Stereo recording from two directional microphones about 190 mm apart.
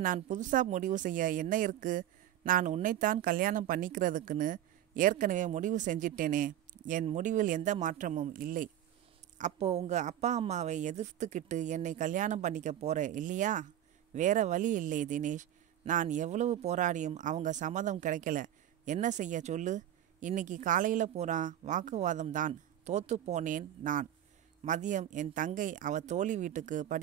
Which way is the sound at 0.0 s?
45° right (ahead or behind).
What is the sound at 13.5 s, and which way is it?
Speech, 40° right (ahead or behind).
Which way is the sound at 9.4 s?
30° right (ahead or behind).